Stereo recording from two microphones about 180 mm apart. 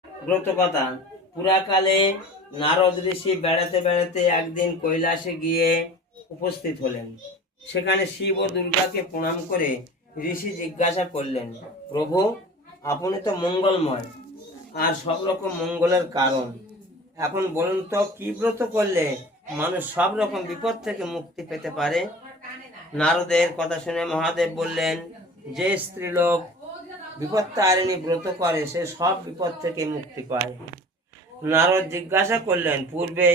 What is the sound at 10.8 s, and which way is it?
A man's voice, 40° left (ahead or behind).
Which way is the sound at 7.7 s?
75° left (ahead or behind).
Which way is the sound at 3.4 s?
35° left (ahead or behind).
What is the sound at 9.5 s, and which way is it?
Speech, 50° left (ahead or behind).